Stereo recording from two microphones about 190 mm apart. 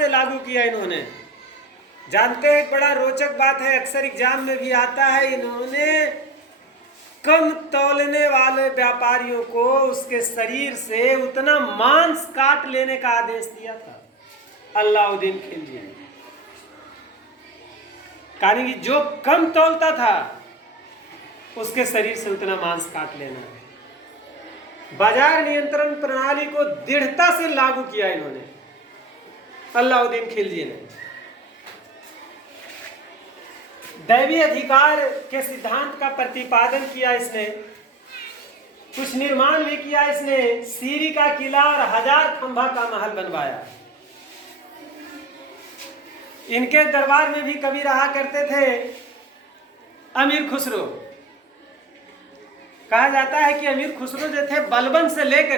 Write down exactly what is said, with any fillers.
लागू किया इन्होंने। जानते हैं, एक बड़ा रोचक बात है, अक्सर एग्जाम में भी आता है, इन्होंने कम तौलने वाले व्यापारियों को उसके शरीर से उतना मांस काट लेने का आदेश दिया था अलाउद्दीन खिलजी ने। कारण कि जो कम तौलता था उसके शरीर से उतना मांस काट लेना है। बाजार नियंत्रण प्रणाली को दृढ़ता से लागू किया इन्होंने अलाउद्दीन खिलजी ने। दैवीय अधिकार के सिद्धांत का प्रतिपादन किया इसने, कुछ निर्माण भी किया इसने। सीरी का किला और हजार खंभा का महल बनवाया। इनके दरबार में भी कवि रहा करते थे अमीर खुसरो। कहा जाता है कि अमीर खुसरो जो थे बलबन से लेकर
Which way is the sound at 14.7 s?
45° left (ahead or behind).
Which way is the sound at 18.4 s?
40° left (ahead or behind).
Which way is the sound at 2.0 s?
60° left (ahead or behind).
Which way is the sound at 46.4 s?
35° left (ahead or behind).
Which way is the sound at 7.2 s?
65° left (ahead or behind).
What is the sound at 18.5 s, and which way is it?
Speech, 35° left (ahead or behind).